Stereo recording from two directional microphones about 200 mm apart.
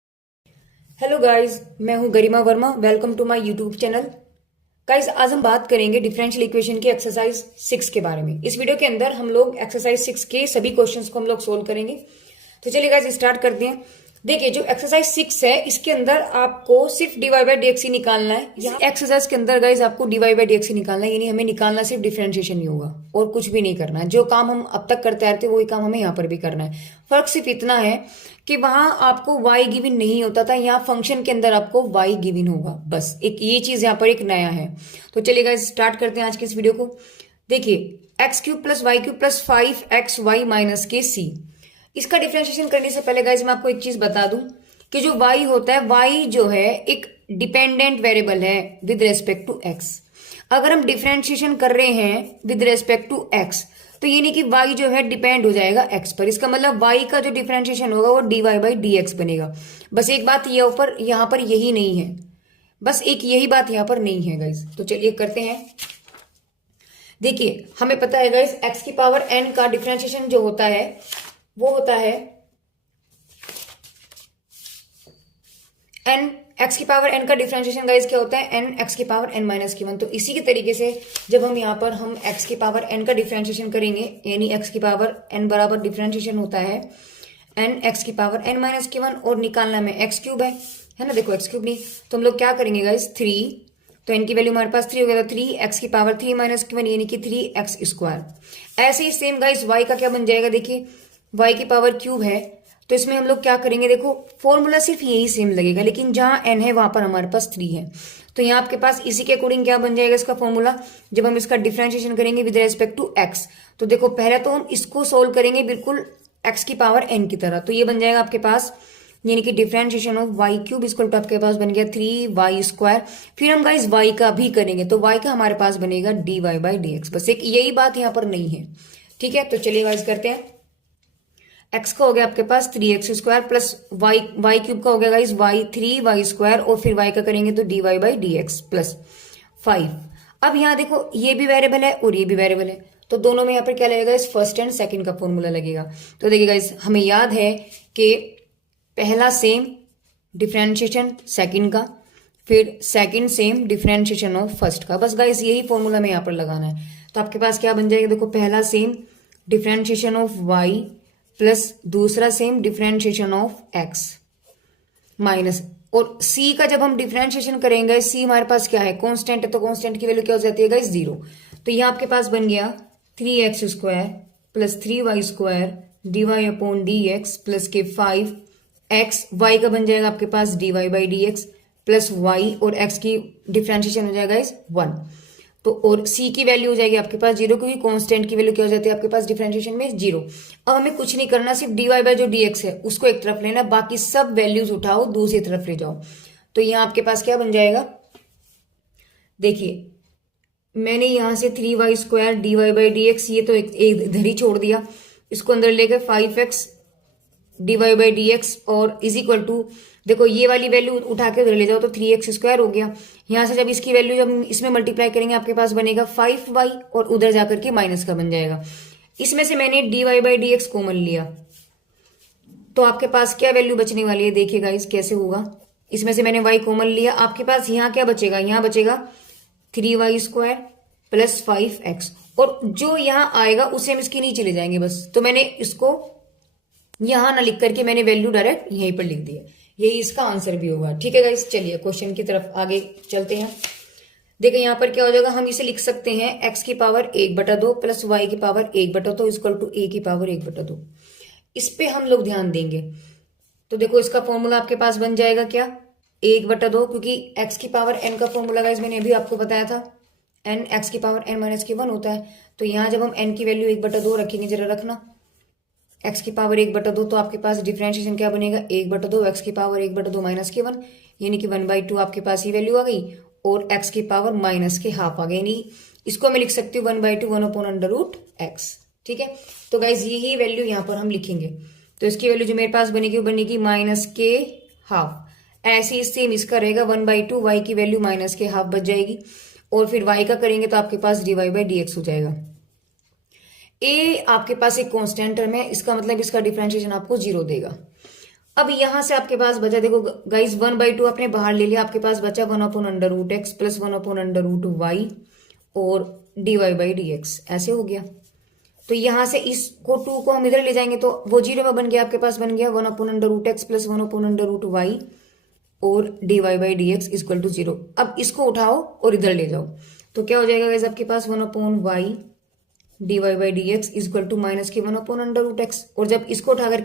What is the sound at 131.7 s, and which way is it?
A woman's voice, 55° right (ahead or behind).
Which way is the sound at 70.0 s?
40° right (ahead or behind).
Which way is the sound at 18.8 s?
55° right (ahead or behind).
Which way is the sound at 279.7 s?
40° right (ahead or behind).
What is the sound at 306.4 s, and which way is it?
Speech, 50° right (ahead or behind).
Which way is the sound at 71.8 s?
35° right (ahead or behind).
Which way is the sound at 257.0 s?
40° right (ahead or behind).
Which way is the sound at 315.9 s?
50° right (ahead or behind).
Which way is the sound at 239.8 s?
35° right (ahead or behind).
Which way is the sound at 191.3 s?
55° right (ahead or behind).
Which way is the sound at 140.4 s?
50° right (ahead or behind).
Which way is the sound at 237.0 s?
55° right (ahead or behind).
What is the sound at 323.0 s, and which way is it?
Speech, 50° right (ahead or behind).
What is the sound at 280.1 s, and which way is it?
A woman's voice, 40° right (ahead or behind).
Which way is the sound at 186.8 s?
55° right (ahead or behind).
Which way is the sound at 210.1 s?
50° right (ahead or behind).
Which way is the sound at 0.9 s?
35° right (ahead or behind).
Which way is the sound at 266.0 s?
45° right (ahead or behind).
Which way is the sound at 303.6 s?
50° right (ahead or behind).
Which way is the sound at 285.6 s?
50° right (ahead or behind).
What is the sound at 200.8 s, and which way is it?
A woman's voice, 50° right (ahead or behind).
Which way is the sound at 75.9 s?
45° right (ahead or behind).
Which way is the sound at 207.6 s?
50° right (ahead or behind).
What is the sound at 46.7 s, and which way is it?
A woman's voice, 45° right (ahead or behind).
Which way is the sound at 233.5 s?
50° right (ahead or behind).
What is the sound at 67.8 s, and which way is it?
A woman's voice, 50° right (ahead or behind).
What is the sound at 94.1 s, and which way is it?
A woman's voice, 45° right (ahead or behind).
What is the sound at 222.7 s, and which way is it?
Speech, 50° right (ahead or behind).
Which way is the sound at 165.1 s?
55° right (ahead or behind).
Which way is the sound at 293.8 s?
45° right (ahead or behind).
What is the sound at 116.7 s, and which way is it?
A woman's voice, 50° right (ahead or behind).